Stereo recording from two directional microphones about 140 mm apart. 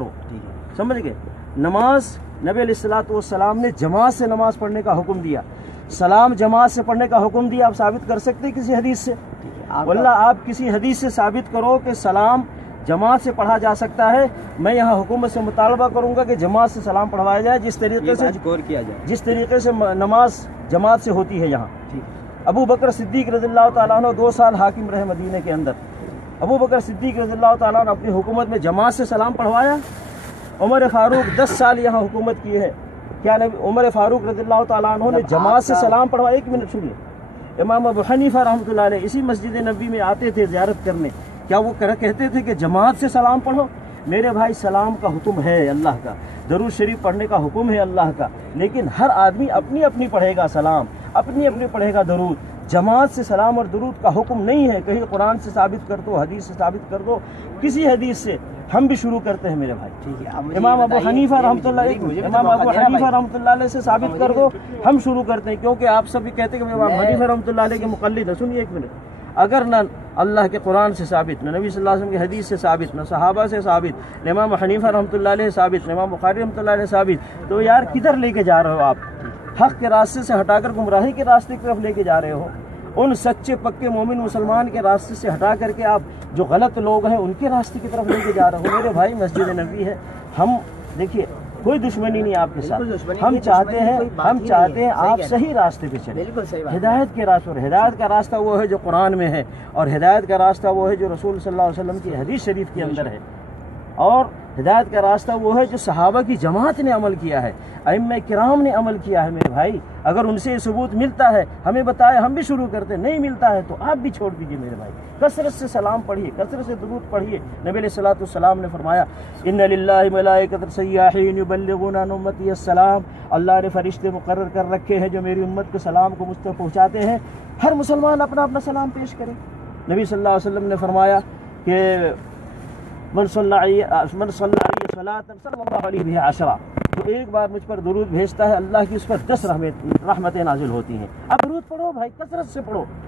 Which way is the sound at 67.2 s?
25° left (ahead or behind).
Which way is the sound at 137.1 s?
30° left (ahead or behind).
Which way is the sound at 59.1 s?
35° left (ahead or behind).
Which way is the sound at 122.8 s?
35° left (ahead or behind).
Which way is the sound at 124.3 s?
50° left (ahead or behind).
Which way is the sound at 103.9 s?
25° left (ahead or behind).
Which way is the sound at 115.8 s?
25° left (ahead or behind).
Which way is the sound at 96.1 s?
45° left (ahead or behind).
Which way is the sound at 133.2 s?
30° left (ahead or behind).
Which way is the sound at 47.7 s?
25° left (ahead or behind).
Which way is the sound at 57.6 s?
50° left (ahead or behind).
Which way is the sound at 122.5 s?
50° left (ahead or behind).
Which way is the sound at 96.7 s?
25° left (ahead or behind).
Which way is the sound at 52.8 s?
40° left (ahead or behind).